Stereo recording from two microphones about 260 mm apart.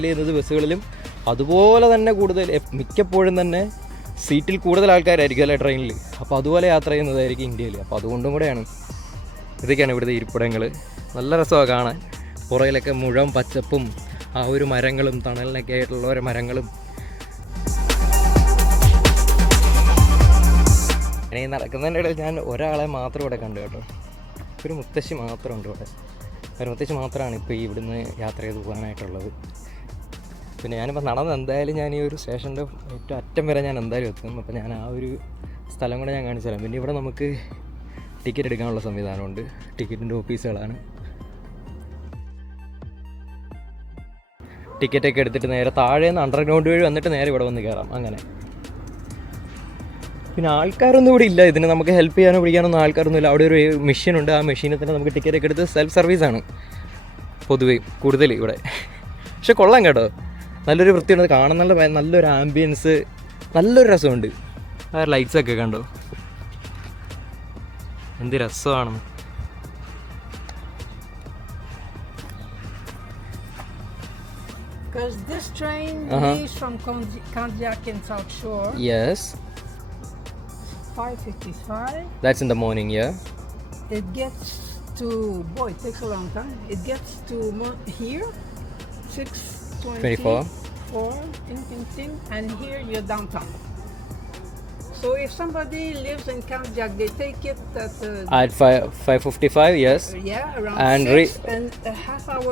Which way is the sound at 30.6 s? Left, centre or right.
Centre.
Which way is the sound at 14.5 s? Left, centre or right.
Centre.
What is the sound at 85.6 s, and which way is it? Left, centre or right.
Speech, centre.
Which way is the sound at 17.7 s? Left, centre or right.
Centre.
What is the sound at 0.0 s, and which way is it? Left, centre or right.
Speech, centre.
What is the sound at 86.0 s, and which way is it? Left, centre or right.
Speech, centre.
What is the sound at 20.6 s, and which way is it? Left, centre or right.
Speech, centre.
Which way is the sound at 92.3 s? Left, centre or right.
Centre.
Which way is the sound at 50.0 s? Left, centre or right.
Centre.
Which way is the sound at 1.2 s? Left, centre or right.
Right.